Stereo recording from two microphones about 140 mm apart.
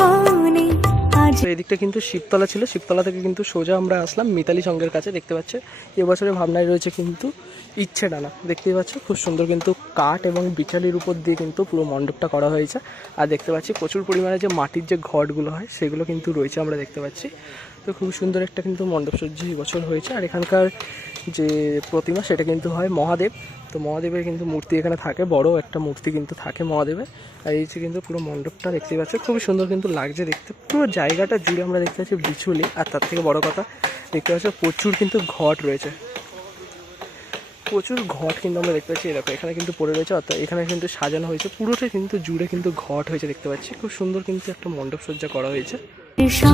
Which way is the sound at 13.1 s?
10° left (ahead or behind).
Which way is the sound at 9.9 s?
25° left (ahead or behind).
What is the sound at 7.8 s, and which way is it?
Speech, 20° left (ahead or behind).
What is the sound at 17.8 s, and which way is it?
Speech, 25° left (ahead or behind).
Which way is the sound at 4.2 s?
15° right (ahead or behind).